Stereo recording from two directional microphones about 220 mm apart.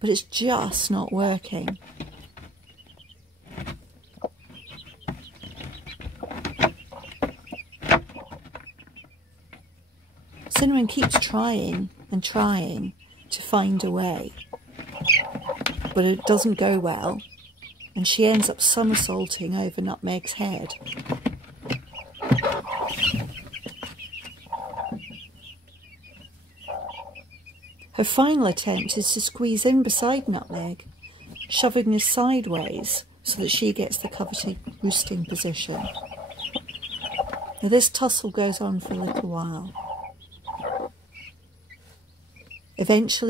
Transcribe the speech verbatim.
but it's just not working. Cinnamon keeps trying and trying to find a way, but it doesn't go well, and she ends up somersaulting over Nutmeg's head. Her final attempt is to squeeze in beside Nutmeg, shoving this sideways so that she gets the coveted roosting position. Now this tussle goes on for a little while. Eventually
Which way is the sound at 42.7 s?
20° right (ahead or behind).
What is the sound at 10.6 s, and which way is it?
Speech, 25° right (ahead or behind).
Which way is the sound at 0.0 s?
20° right (ahead or behind).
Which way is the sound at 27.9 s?
25° right (ahead or behind).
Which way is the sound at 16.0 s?
20° right (ahead or behind).